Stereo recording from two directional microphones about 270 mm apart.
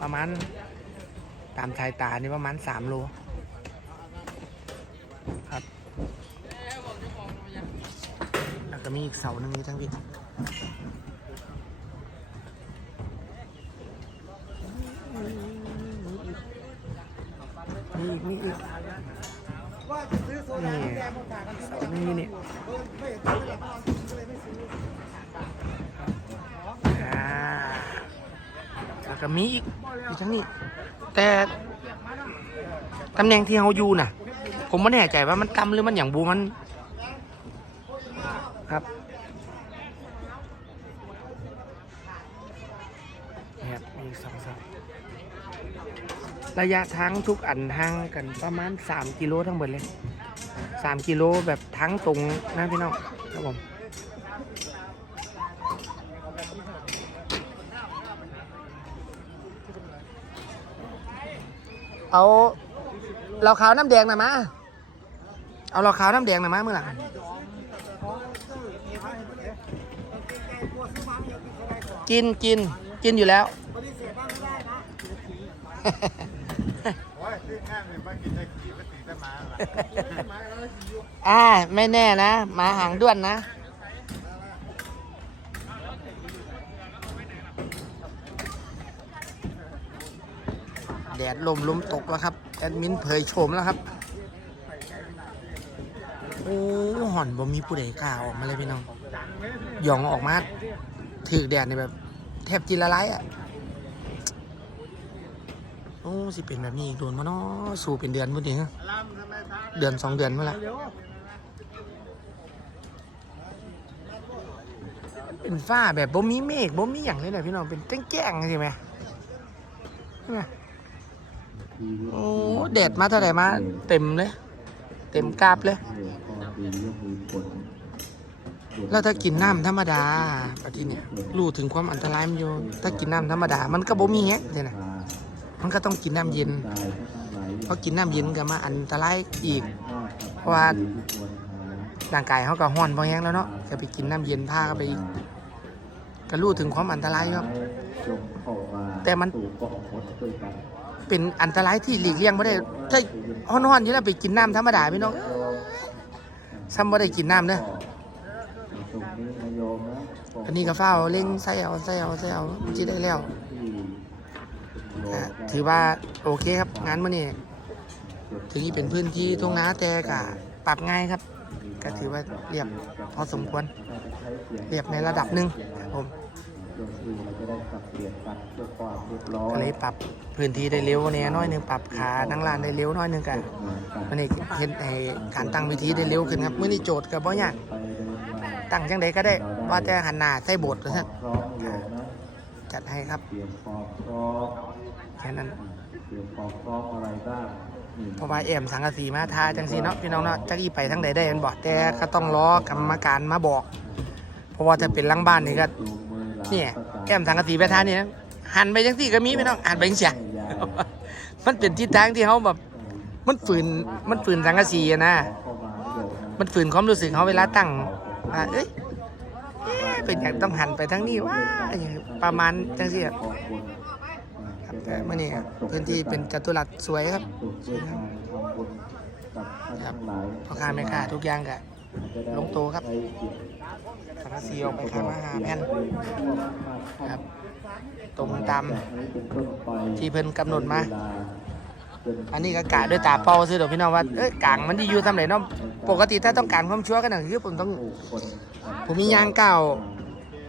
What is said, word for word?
ประมาณตามสายตานี่ประมาณสามโลครับแล้วก็มีอีกเสาหนึ่งนี้ทั้งวิดมีอีกมีอีกนี่เสานี้นี่แล้วก็มีอีกอยู่ทั้งนี้แต่ตำแหน่งที่เขาอยู่น่ะผมไม่แน่ใจว่ามันต่ำหรือมันอย่างบูมันครับนี่ครับมีสองเสาระยะทางทุกอันห่างกันประมาณสามกิโลทั้งหมดเลยสามกิโลแบบทั้งตรงนะพี่น้องครับผมเอาเราขาวน้ำแดงหน่อยมาเอาเราขาวน้ำแดงหน่อยมาเมื่อไหร่กินกินกินอยู่แล้วอ่าไม่แน่นะหมาหางด้วนนะแดดลมลมตกแล้วครับแอดมินเผยโฉมแล้วครับโอ้ห่อนบ่มีผู้ใดกล้าออกมาเลยพี่น้องหย่องออกมาถือแดดในแบบแทบจีละลายอ่ะโอ้สิเป็นแบบนี้อีกโดนมาเนาะสู่เป็นเดือนพุ่นเองเดือนสองเดือนเมื่อไรเป็นฝ้าแบบบ่มีเมฆบ่มีอย่างเลยนะพี่น้องเป็นแจ้งๆใช่ไหมใช่ไหมโอ้แดดมาเท่าไหร่มาเต็มเลยเต็มกราบเลยแล้วถ้ากินน้ำธรรมดาปฏิเนี่ยรู้ถึงความอันตรายมันอยู่ถ้ากินน้ำธรรมดามันก็บ่มีแฮะใช่ไหมมันก็ต้องกินน้ำเย็นเพราะกินน้ำเย็นก็มาอันตรายอีกเพราะว่าร่างกายเขาก็ห้อนพอแห้งแล้วเนาะก็ไปกินน้ำเย็นผ้าก็ไปอีกก็รู้ถึงความอันตรายครับแต่มันเป็นอันตรายที่หลีกเลี่ยงไม่ได้ถ้าห้อนๆอยู่แล้วไปกินน้ำธรรมดาพี่น้องซ้ำไม่ได้กินน้ำเนอะอันนี้ก็เฝ้าเล่งใส่เอาใส่เอาใส่เอาจีได้แล้วถือว่าโอเคครับงานมื้อนี้ถึงที่เป็นพื้นที่ทุ่งนาแต่ก็ปรับง่ายครับก็ถือว่าเรียบพอสมควรเรียบในระดับหนึ่งผมก็เลยปรับพื้นที่ได้เร็วเนี่ยน้อยหนึ่งปรับขานั่งลานได้เร็วน้อยหนึ่งกันวันนี้เห็นให้การตั้งวิธีได้เร็วขึ้นครับมื้อนี้โจทย์กับบ่ยากตั้งจังใดก็ได้ว่าแต่หันหน้าใส่โบสถ์ท่านจัดให้ครับแค่นั้นเพราะว่าเอ็มสังกะสีมาทาจังสีเนาะพี่น้องเนาะจักอีไปทั้งใดได้กันบอกแต่ก็ต้องรอกรรมการมาบอกเพราะว่าถ้าเป็นหลังบ้านนี่ก็เนี่ยเอ็มสังกะสีไปทานี่นะหันไปจังสีก็มีพี่น้องหันไปจังเสียมันเป็นทิศทางที่เขาแบบมันฝืนมันฝืนสังกะสีนะมันฝืนความรู้สึกเขาเวลาตั้งว่าเอ้ยเป็นอย่างต้องหันไปทั้งนี้ว่าประมาณจังสีแต่เมื่อนี้พื้นที่เป็นจัตุรัสสวยครับครับพ่อค้าแม่ค้าทุกอย่างก็ลงโตครับสังกะสีออกไปข้างละห้าแผ่นครับตรงตามที่เพิ่นกำหนดมาอันนี้ก็กะด้วยตาเป้าซื้อเดี๋ยวพี่น้องว่าเอ้ยกลางมันดีอยู่ทำไหนเนาะปกติถ้าต้องการความชัวร์กันหนึ่งคือผมต้องผมมียางเก่า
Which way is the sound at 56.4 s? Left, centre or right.
Right.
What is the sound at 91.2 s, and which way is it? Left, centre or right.
Speech, centre.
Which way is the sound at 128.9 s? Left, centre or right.
Centre.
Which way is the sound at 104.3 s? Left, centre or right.
Centre.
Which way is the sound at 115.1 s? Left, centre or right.
Centre.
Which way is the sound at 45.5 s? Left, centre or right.
Centre.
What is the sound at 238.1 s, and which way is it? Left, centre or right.
Speech, centre.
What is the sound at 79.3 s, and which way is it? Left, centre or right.
Speech, centre.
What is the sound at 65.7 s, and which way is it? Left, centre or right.
Speech, centre.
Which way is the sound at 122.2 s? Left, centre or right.
Centre.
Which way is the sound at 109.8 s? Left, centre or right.
Centre.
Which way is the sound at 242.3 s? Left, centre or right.
Centre.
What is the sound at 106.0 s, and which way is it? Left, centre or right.
Speech, centre.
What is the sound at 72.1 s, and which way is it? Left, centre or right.
Speech, centre.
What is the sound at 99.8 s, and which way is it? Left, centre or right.
Speech, centre.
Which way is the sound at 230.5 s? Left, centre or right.
Centre.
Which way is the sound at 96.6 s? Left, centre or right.
Centre.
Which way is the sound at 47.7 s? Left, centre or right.
Centre.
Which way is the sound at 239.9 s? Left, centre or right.
Centre.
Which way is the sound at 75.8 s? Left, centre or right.
Centre.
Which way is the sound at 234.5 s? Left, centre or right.
Centre.